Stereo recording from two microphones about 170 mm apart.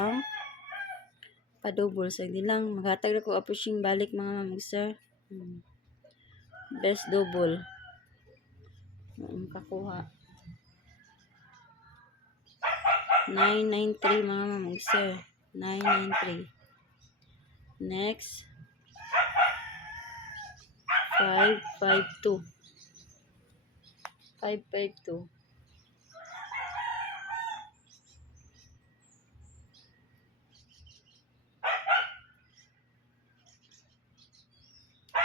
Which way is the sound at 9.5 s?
35° left (ahead or behind).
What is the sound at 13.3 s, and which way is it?
Speech, 35° left (ahead or behind).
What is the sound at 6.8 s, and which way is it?
Speech, 30° left (ahead or behind).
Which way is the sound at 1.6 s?
30° left (ahead or behind).